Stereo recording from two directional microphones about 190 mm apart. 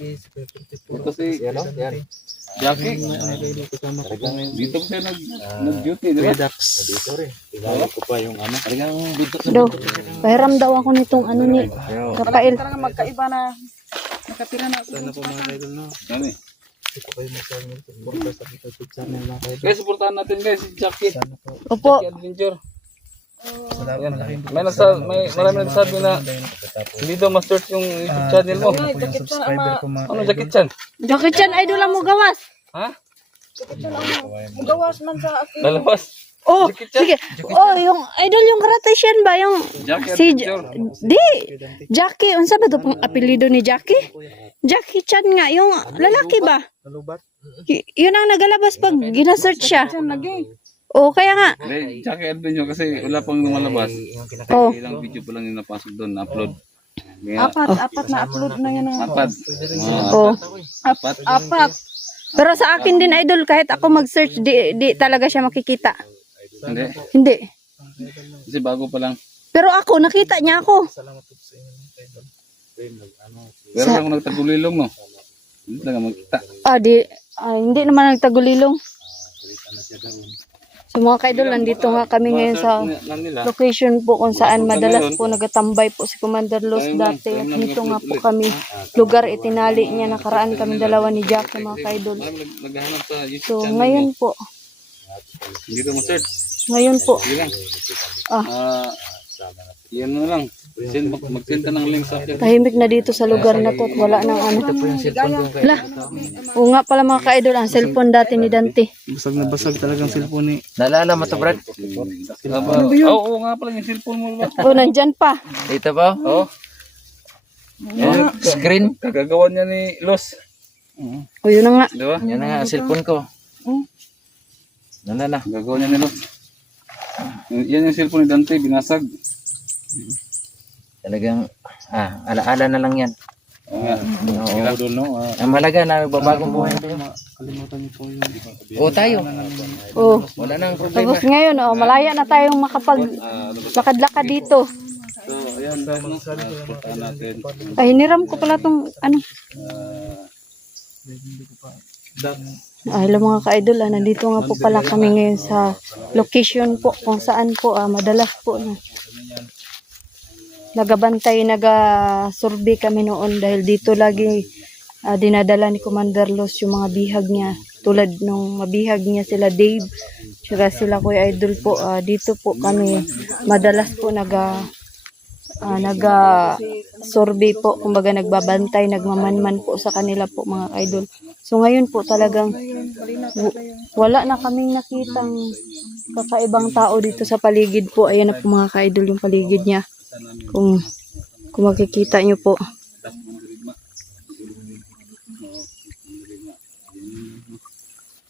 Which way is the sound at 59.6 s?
25° right (ahead or behind).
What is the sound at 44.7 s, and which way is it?
Speech, 55° left (ahead or behind).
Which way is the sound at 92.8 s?
35° left (ahead or behind).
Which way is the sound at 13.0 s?
5° left (ahead or behind).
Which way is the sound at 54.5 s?
10° left (ahead or behind).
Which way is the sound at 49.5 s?
Centre (ahead or behind).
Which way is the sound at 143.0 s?
55° left (ahead or behind).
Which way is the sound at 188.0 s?
25° left (ahead or behind).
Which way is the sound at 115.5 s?
15° left (ahead or behind).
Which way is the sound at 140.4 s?
60° left (ahead or behind).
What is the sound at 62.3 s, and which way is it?
Speech, 10° right (ahead or behind).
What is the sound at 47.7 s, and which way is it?
A woman's voice, 50° left (ahead or behind).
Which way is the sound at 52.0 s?
10° right (ahead or behind).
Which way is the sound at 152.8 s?
5° right (ahead or behind).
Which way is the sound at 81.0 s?
20° left (ahead or behind).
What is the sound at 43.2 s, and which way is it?
Speech, 55° left (ahead or behind).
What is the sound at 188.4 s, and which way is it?
Speech, 55° left (ahead or behind).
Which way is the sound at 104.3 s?
50° left (ahead or behind).